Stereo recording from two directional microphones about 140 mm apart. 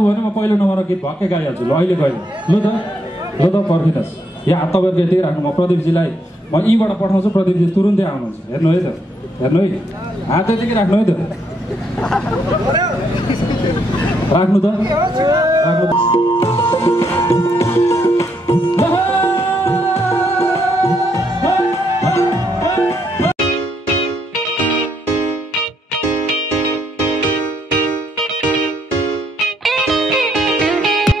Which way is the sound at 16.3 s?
20° left (ahead or behind).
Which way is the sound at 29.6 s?
Centre (ahead or behind).